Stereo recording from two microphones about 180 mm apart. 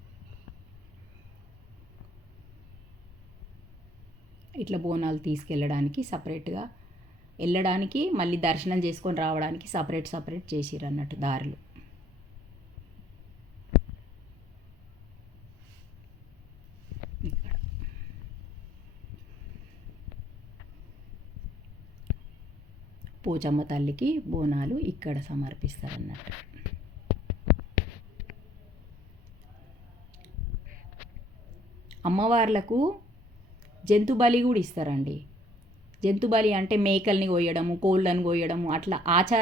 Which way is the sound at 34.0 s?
45° right (ahead or behind).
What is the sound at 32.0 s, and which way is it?
Speech, 35° right (ahead or behind).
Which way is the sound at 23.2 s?
50° right (ahead or behind).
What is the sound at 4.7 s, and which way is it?
Speech, 40° right (ahead or behind).